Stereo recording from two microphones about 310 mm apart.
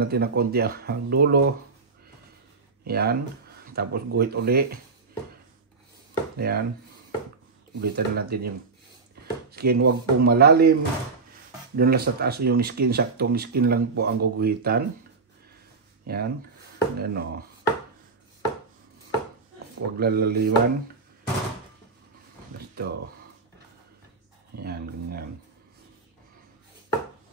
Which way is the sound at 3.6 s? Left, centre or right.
Right.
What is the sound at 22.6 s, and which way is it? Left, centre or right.
Speech, right.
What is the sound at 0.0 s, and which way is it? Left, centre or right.
Speech, right.